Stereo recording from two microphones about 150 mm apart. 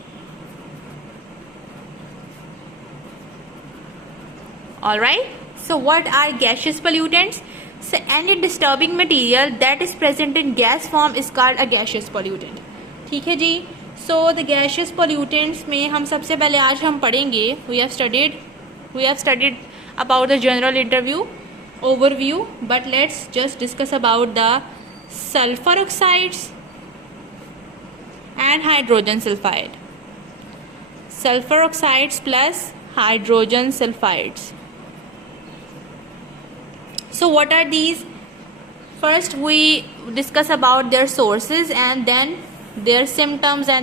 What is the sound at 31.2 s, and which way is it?
A woman's voice, 40° right (ahead or behind).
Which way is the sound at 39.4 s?
5° right (ahead or behind).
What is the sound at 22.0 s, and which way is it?
A woman's voice, 40° right (ahead or behind).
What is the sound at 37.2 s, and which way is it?
A woman's voice, 45° right (ahead or behind).